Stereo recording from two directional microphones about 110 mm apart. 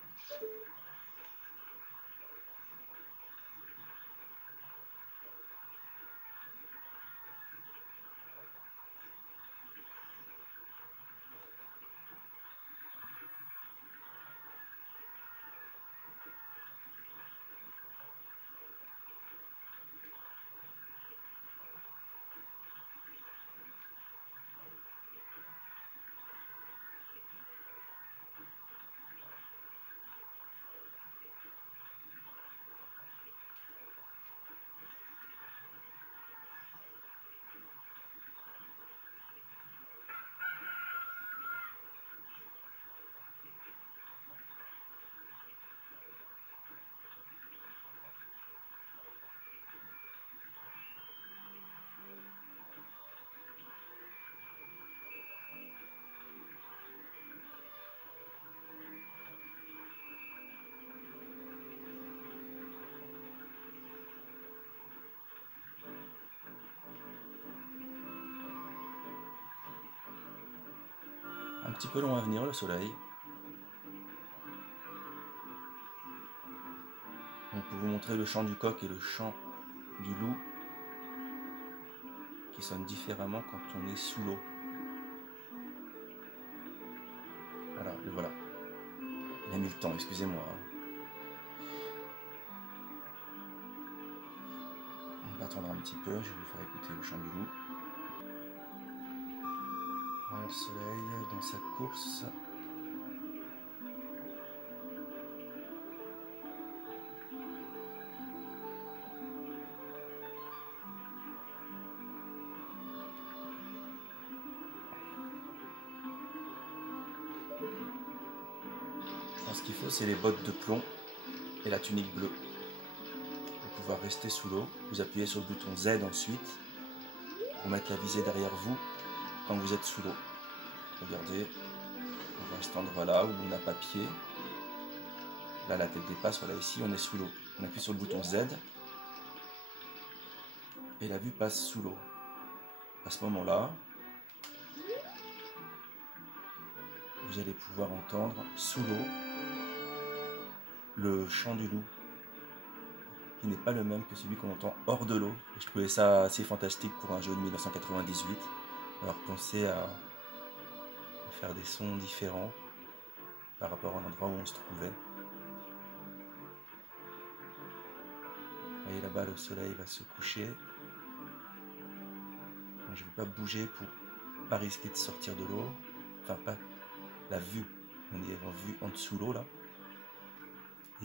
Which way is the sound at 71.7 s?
55° right (ahead or behind).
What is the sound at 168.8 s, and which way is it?
Speech, 60° right (ahead or behind).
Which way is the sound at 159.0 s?
60° right (ahead or behind).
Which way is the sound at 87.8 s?
55° right (ahead or behind).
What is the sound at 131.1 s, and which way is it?
Speech, 55° right (ahead or behind).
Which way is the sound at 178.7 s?
65° right (ahead or behind).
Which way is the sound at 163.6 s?
60° right (ahead or behind).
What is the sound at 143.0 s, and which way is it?
Speech, 60° right (ahead or behind).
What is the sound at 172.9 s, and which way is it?
Speech, 70° right (ahead or behind).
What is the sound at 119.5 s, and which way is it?
Speech, 55° right (ahead or behind).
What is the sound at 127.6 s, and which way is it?
Speech, 55° right (ahead or behind).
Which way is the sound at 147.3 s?
65° right (ahead or behind).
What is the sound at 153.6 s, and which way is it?
Speech, 60° right (ahead or behind).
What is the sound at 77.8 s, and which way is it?
Speech, 60° right (ahead or behind).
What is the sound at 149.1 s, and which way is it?
Music, 10° left (ahead or behind).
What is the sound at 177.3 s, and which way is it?
Speech, 65° right (ahead or behind).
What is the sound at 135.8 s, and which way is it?
Speech, 60° right (ahead or behind).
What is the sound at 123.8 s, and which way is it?
Speech, 55° right (ahead or behind).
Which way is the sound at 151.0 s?
60° right (ahead or behind).